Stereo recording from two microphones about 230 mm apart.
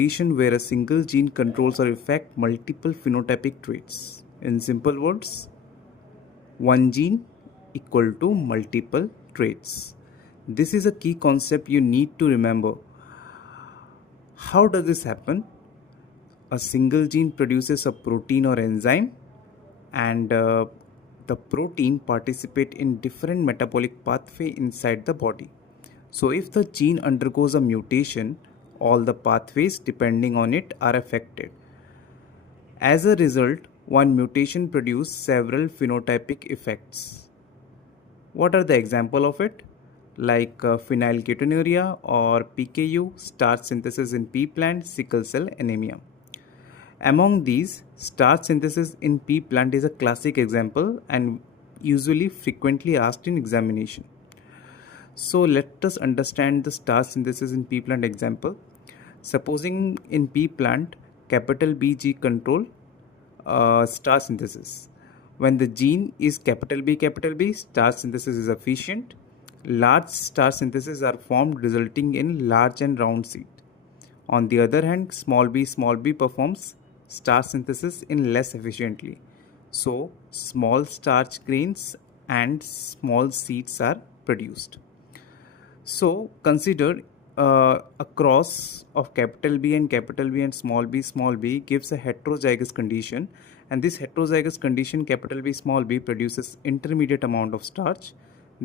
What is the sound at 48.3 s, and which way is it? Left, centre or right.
Speech, left.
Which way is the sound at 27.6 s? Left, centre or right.
Left.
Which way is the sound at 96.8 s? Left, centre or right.
Left.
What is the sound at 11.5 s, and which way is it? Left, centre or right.
Speech, left.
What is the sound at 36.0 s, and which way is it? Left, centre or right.
Speech, left.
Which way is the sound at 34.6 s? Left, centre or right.
Left.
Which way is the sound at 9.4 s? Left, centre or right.
Left.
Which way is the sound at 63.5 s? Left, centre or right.
Left.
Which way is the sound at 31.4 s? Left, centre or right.
Left.